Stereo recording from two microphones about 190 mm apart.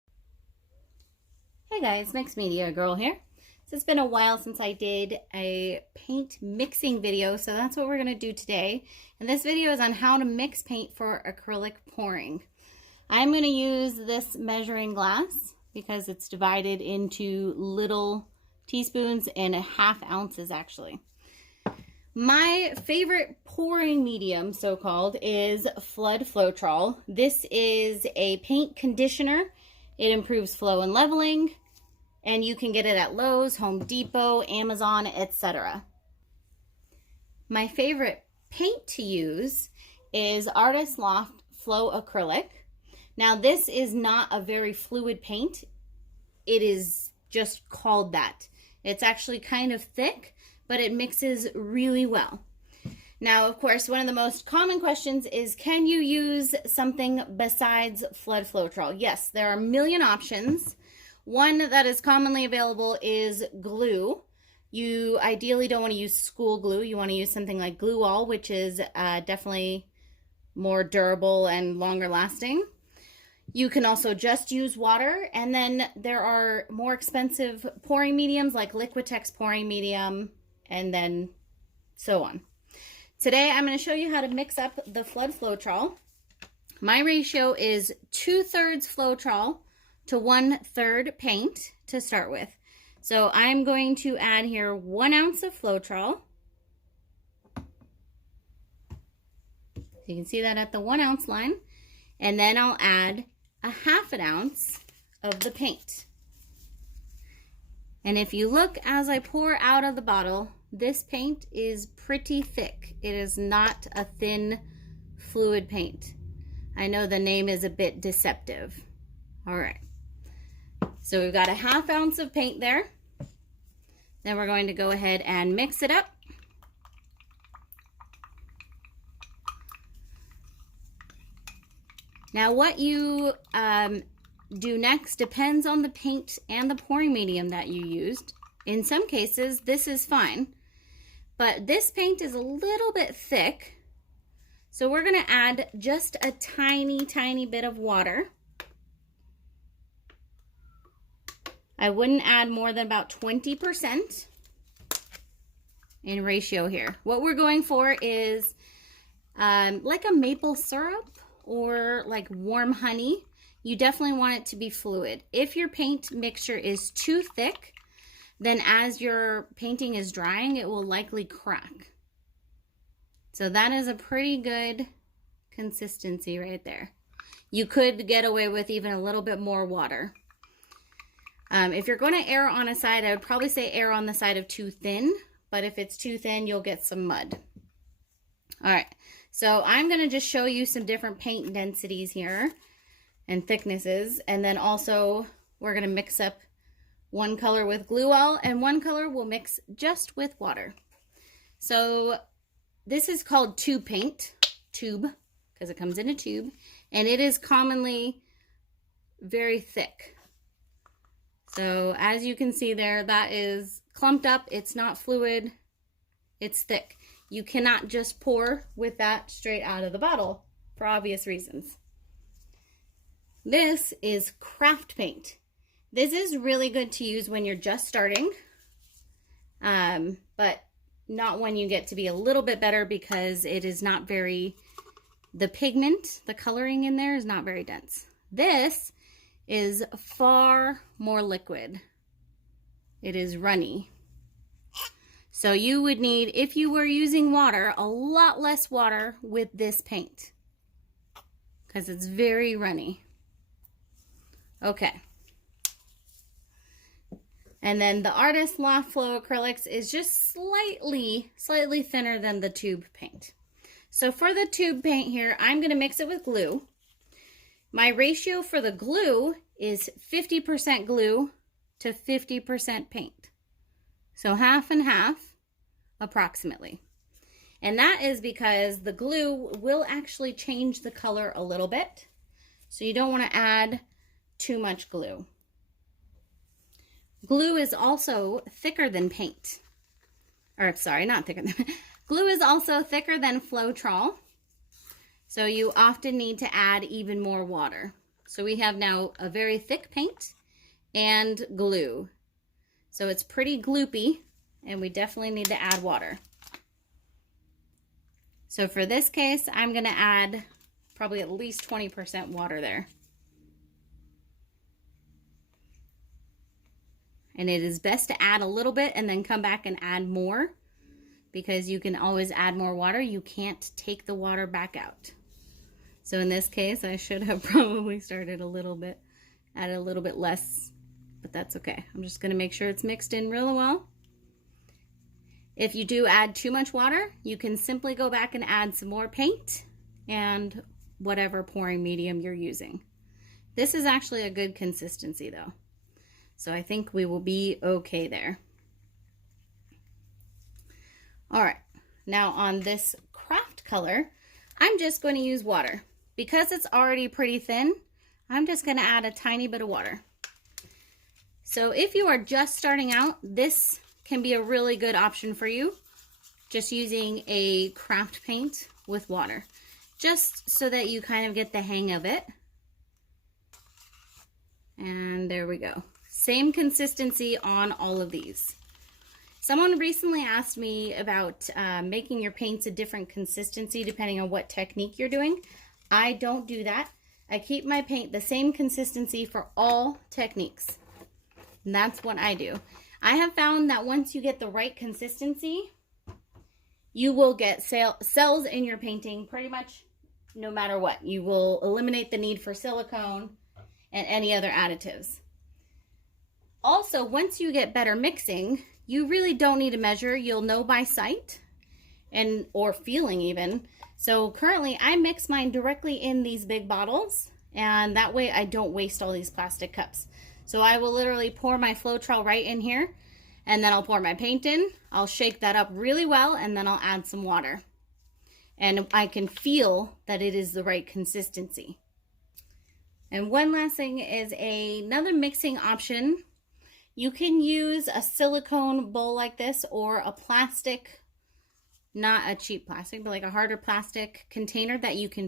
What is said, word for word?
Hey guys, Mixed Media Girl here. So it's been a while since I did a paint mixing video, so that's what we're going to do today. And this video is on how to mix paint for acrylic pouring. I'm going to use this measuring glass because it's divided into little teaspoons and a half ounces actually. My favorite pouring medium, so-called, is Flood Floetrol. This is a paint conditioner. It improves flow and leveling, and you can get it at Lowe's, Home Depot, Amazon, et cetera. My favorite paint to use is Artist Loft Flow Acrylic. Now, this is not a very fluid paint. It is just called that. It's actually kind of thick, but it mixes really well. Now, of course, one of the most common questions is, can you use something besides Flood Floetrol? Yes, there are a million options. One that is commonly available is glue. You ideally don't want to use school glue. You want to use something like Glue All, which is uh, definitely more durable and longer lasting. You can also just use water, and then there are more expensive pouring mediums like Liquitex pouring medium, and then so on. Today I'm going to show you how to mix up the Flood Floetrol. My ratio is two-thirds Floetrol to one-third paint to start with. So I'm going to add here one ounce of Floetrol. You can see that at the one ounce line. And then I'll add a half an ounce of the paint. And if you look as I pour out of the bottle, this paint is pretty thick. It is not a thin fluid paint. I know the name is a bit deceptive. All right. So we've got a half ounce of paint there. Then we're going to go ahead and mix it up. Now what you um, do next depends on the paint and the pouring medium that you used. In some cases, this is fine, but this paint is a little bit thick. So we're gonna add just a tiny, tiny bit of water. I wouldn't add more than about twenty percent in ratio here. What we're going for is um, like a maple syrup or like warm honey. You definitely want it to be fluid. If your paint mixture is too thick, then as your painting is drying, it will likely crack. So that is a pretty good consistency right there. You could get away with even a little bit more water. Um, if you're going to err on a side, I would probably say err on the side of too thin, but if it's too thin, you'll get some mud. All right, so I'm going to just show you some different paint densities here and thicknesses, and then also we're going to mix up one color with Glue All, and one color will mix just with water. So this is called tube paint, tube, because it comes in a tube, and it is commonly very thick. So as you can see there, that is clumped up. It's not fluid, it's thick. You cannot just pour with that straight out of the bottle for obvious reasons. This is craft paint. This is really good to use when you're just starting, um, but not when you get to be a little bit better, because it is not very, the pigment, the coloring in there is not very dense. This is far more liquid. It is runny. So you would need, if you were using water, a lot less water with this paint, because it's very runny. Okay. And then the Artist Loft Flow Acrylics is just slightly, slightly thinner than the tube paint. So for the tube paint here, I'm going to mix it with glue. My ratio for the glue is fifty percent glue to fifty percent paint. So half and half, approximately. And that is because the glue will actually change the color a little bit. So you don't want to add too much glue. Glue is also thicker than paint. Or, sorry, not thicker than glue is also thicker than Floetrol. So you often need to add even more water. So we have now a very thick paint and glue. So it's pretty gloopy, and we definitely need to add water. So for this case, I'm going to add probably at least twenty percent water there. And it is best to add a little bit and then come back and add more, because you can always add more water. You can't take the water back out. So in this case, I should have probably started a little bit, add a little bit less, but that's okay. I'm just going to make sure it's mixed in real well. If you do add too much water, you can simply go back and add some more paint and whatever pouring medium you're using. This is actually a good consistency though. So I think we will be okay there. All right, now on this craft color, I'm just going to use water. Because it's already pretty thin, I'm just going to add a tiny bit of water. So if you are just starting out, this can be a really good option for you, just using a craft paint with water, just so that you kind of get the hang of it. And there we go. Same consistency on all of these. Someone recently asked me about uh, making your paints a different consistency depending on what technique you're doing. I don't do that. I keep my paint the same consistency for all techniques. And that's what I do. I have found that once you get the right consistency, you will get sale, cells in your painting pretty much no matter what. You will eliminate the need for silicone and any other additives. Also, once you get better mixing, you really don't need to measure. You'll know by sight and or feeling even. So currently I mix mine directly in these big bottles, and that way I don't waste all these plastic cups. So I will literally pour my Floetrol right in here, and then I'll pour my paint in. I'll shake that up really well, and then I'll add some water. And I can feel that it is the right consistency. And one last thing is a, another mixing option. You can use a silicone bowl like this, or a plastic, not a cheap plastic, but like a harder plastic container that you can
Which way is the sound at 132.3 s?
50° right (ahead or behind).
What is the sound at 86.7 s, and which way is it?
Speech, 55° right (ahead or behind).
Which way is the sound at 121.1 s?
55° right (ahead or behind).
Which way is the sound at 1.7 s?
20° right (ahead or behind).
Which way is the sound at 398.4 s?
45° right (ahead or behind).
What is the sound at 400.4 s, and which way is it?
Speech, 15° right (ahead or behind).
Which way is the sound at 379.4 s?
50° right (ahead or behind).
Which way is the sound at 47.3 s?
45° right (ahead or behind).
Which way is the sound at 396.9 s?
40° right (ahead or behind).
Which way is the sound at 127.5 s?
Centre (ahead or behind).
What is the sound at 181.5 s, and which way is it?
Speech, 50° right (ahead or behind).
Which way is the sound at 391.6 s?
55° right (ahead or behind).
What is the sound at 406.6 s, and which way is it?
Speech, 45° right (ahead or behind).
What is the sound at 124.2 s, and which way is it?
A woman's voice, 50° right (ahead or behind).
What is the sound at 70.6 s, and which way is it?
Speech, 45° right (ahead or behind).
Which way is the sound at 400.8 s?
40° right (ahead or behind).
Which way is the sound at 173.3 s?
55° right (ahead or behind).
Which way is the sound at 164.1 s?
55° right (ahead or behind).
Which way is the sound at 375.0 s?
50° right (ahead or behind).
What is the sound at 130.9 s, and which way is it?
Stir, centre (ahead or behind).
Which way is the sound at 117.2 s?
50° right (ahead or behind).